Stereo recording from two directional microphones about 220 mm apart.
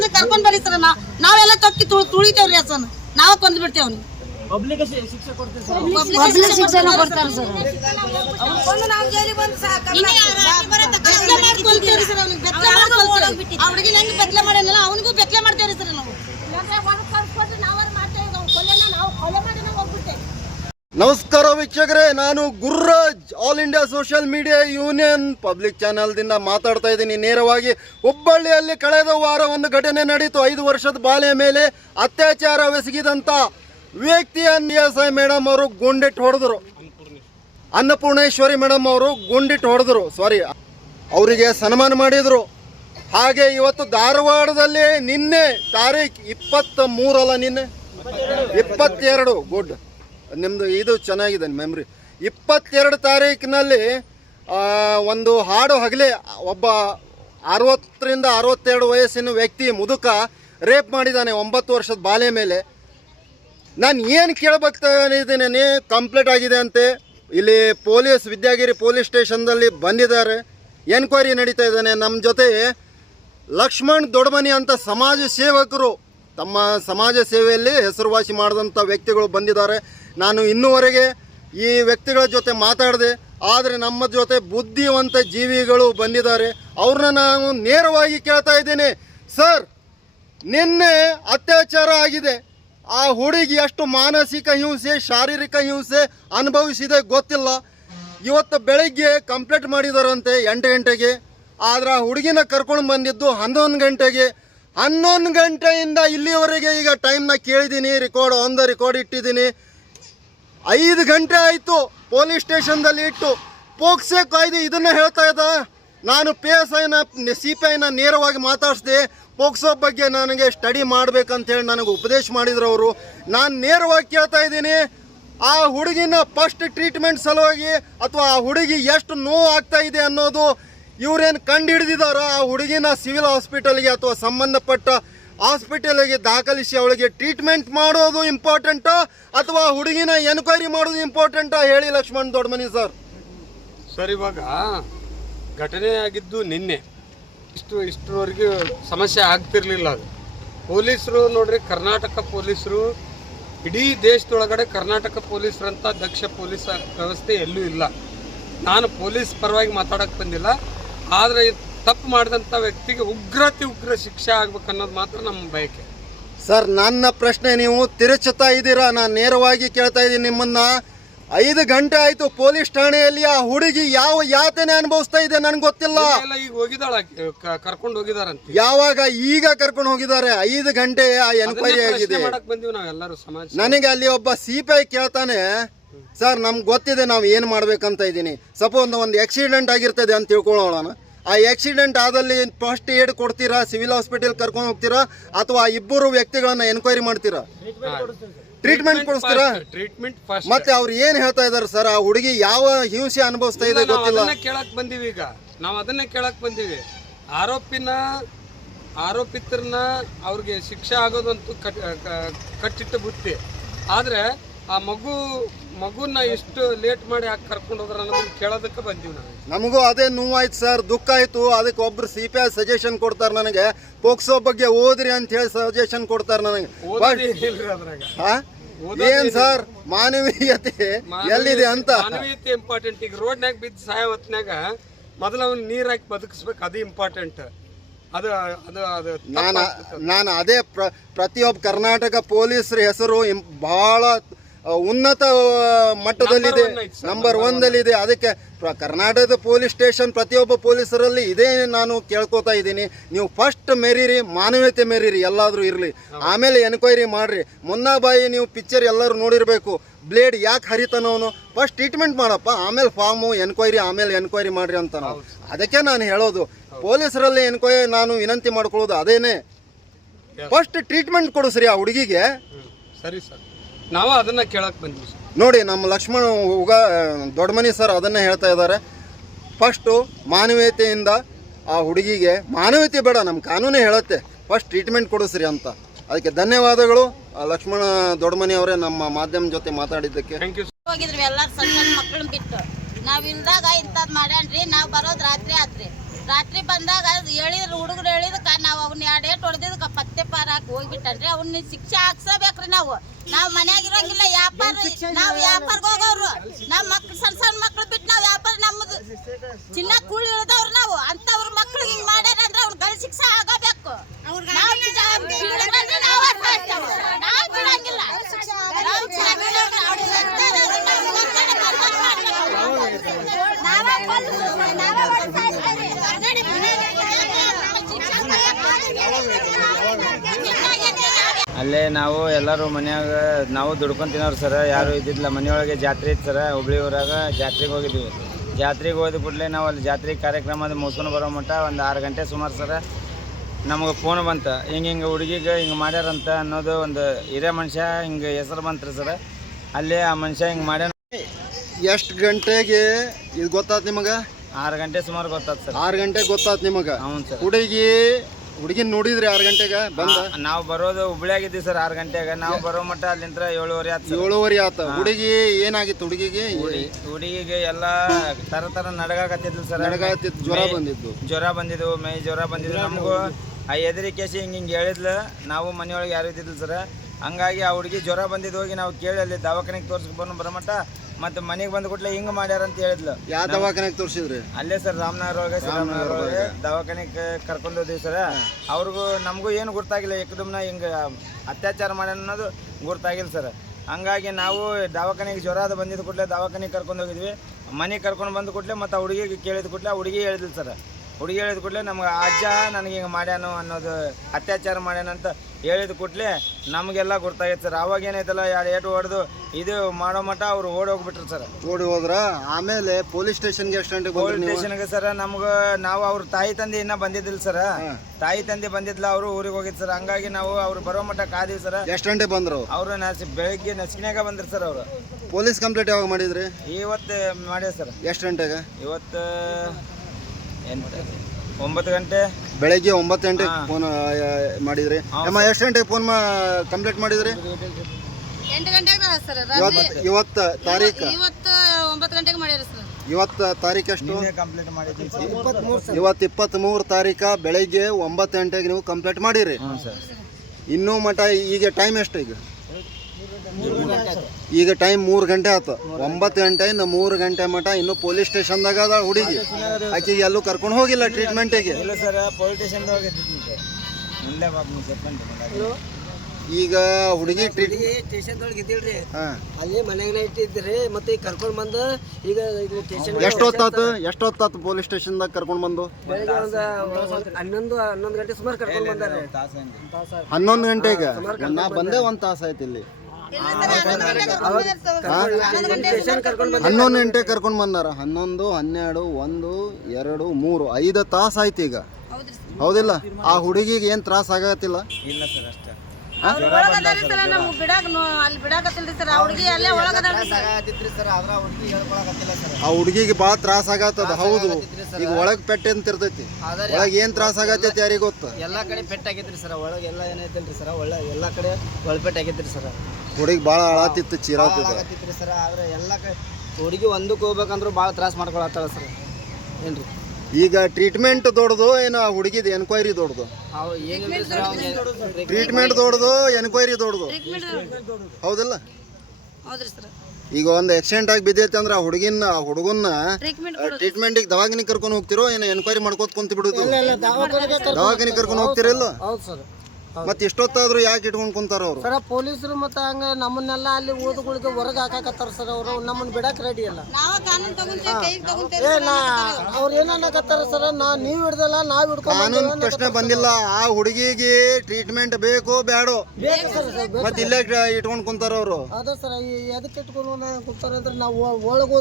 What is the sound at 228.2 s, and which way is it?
Speech, 10° right (ahead or behind).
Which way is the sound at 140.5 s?
10° right (ahead or behind).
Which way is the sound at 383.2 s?
5° right (ahead or behind).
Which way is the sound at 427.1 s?
10° left (ahead or behind).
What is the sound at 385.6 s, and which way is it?
Speech, 5° right (ahead or behind).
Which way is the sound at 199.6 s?
5° left (ahead or behind).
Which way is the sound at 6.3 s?
15° right (ahead or behind).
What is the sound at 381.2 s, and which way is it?
Speech, 5° left (ahead or behind).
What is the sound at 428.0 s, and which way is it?
Speech, 10° right (ahead or behind).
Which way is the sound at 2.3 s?
25° right (ahead or behind).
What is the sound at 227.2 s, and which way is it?
Speech, 10° left (ahead or behind).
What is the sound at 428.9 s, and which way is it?
Speech, 10° left (ahead or behind).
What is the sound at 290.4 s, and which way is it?
Speech, centre (ahead or behind).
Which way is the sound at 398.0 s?
5° right (ahead or behind).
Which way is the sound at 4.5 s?
10° right (ahead or behind).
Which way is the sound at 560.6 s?
35° right (ahead or behind).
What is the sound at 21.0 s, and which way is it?
Speech, 5° right (ahead or behind).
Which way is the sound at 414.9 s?
5° left (ahead or behind).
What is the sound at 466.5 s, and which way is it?
Speech, 10° right (ahead or behind).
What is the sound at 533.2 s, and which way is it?
Speech, 5° right (ahead or behind).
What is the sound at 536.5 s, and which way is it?
A man's voice, 35° right (ahead or behind).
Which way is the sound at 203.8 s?
5° left (ahead or behind).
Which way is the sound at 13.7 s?
20° right (ahead or behind).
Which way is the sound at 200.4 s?
15° right (ahead or behind).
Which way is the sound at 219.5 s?
15° right (ahead or behind).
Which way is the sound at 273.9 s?
5° left (ahead or behind).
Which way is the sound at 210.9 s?
10° left (ahead or behind).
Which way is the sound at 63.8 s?
10° right (ahead or behind).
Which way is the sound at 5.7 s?
25° right (ahead or behind).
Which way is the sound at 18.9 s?
35° right (ahead or behind).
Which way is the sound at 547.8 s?
5° right (ahead or behind).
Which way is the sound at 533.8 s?
20° right (ahead or behind).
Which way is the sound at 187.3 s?
10° right (ahead or behind).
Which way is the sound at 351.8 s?
5° right (ahead or behind).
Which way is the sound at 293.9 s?
10° right (ahead or behind).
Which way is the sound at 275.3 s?
10° right (ahead or behind).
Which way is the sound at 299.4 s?
10° right (ahead or behind).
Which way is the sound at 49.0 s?
10° right (ahead or behind).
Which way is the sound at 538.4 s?
15° right (ahead or behind).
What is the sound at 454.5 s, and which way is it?
Speech, 10° right (ahead or behind).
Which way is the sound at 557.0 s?
10° right (ahead or behind).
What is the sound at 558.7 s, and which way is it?
Speech, 25° right (ahead or behind).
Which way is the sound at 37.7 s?
10° right (ahead or behind).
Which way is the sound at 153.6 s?
5° left (ahead or behind).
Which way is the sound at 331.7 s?
Centre (ahead or behind).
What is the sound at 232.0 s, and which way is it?
Speech, 10° left (ahead or behind).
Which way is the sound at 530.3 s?
20° right (ahead or behind).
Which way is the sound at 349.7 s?
Centre (ahead or behind).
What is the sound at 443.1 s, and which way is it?
Speech, 10° right (ahead or behind).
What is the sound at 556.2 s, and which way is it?
Speech, 30° right (ahead or behind).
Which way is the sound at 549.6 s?
25° right (ahead or behind).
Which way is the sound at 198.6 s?
10° right (ahead or behind).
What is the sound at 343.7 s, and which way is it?
Speech, 5° right (ahead or behind).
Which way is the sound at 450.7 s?
15° right (ahead or behind).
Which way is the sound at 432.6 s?
10° right (ahead or behind).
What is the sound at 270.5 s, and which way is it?
Speech, 10° right (ahead or behind).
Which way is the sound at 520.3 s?
15° right (ahead or behind).